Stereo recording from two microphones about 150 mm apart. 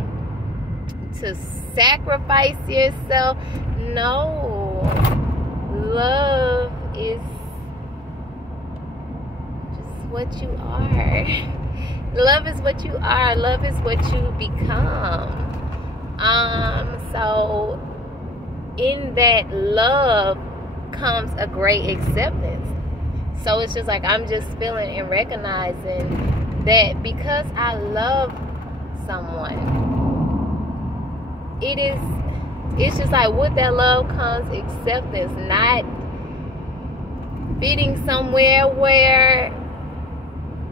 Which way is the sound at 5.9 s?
30° right (ahead or behind).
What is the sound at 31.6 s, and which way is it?
Speech, 30° right (ahead or behind).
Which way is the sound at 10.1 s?
30° right (ahead or behind).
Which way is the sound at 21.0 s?
25° right (ahead or behind).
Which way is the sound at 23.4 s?
30° right (ahead or behind).